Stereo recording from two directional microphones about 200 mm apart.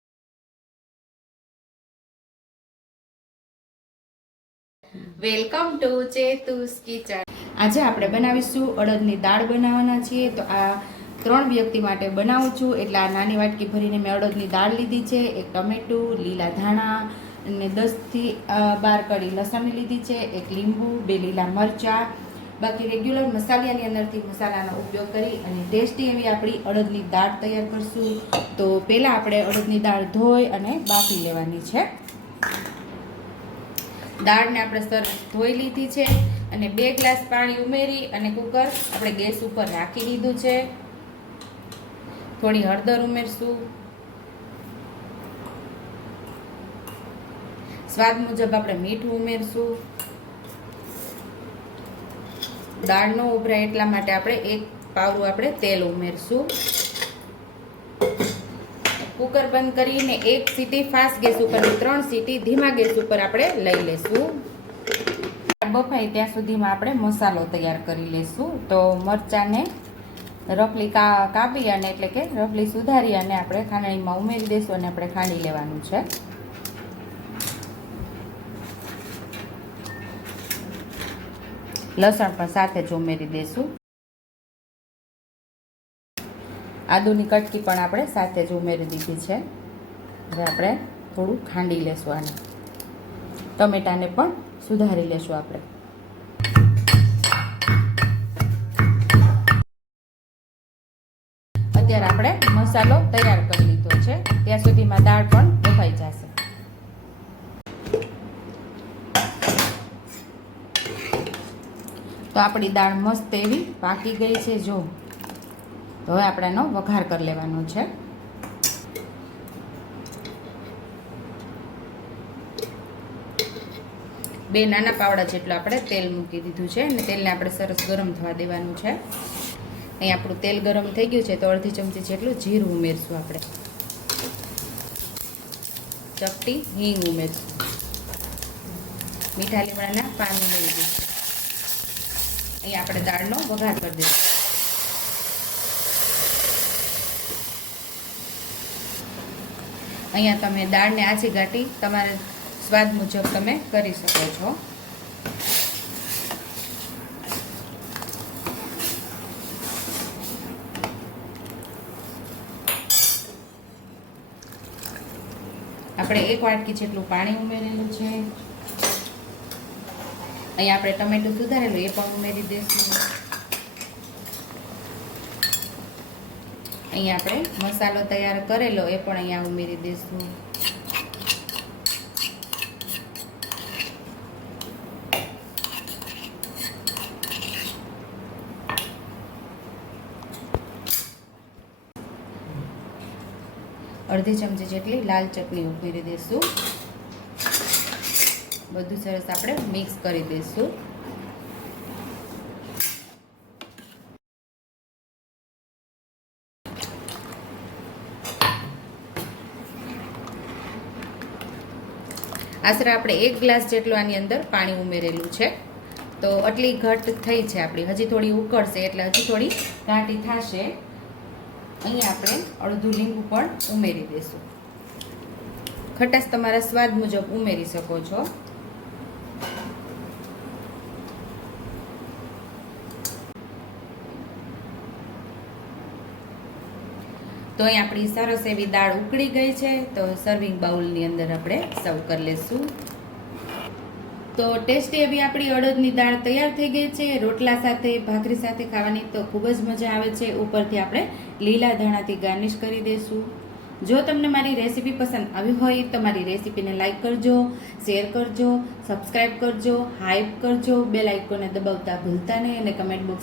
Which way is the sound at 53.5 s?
50° left (ahead or behind).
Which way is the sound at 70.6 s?
20° left (ahead or behind).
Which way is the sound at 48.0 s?
50° left (ahead or behind).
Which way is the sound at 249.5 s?
40° left (ahead or behind).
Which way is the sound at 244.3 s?
40° left (ahead or behind).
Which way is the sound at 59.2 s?
50° left (ahead or behind).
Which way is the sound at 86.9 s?
20° left (ahead or behind).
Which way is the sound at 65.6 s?
25° left (ahead or behind).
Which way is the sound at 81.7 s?
5° left (ahead or behind).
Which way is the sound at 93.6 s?
25° left (ahead or behind).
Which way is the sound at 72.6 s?
20° left (ahead or behind).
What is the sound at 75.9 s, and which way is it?
A woman's voice, 20° left (ahead or behind).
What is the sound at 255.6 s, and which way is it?
A woman's voice, 40° left (ahead or behind).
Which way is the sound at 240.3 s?
50° left (ahead or behind).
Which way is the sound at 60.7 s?
45° left (ahead or behind).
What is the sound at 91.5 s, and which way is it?
A woman's voice, 20° left (ahead or behind).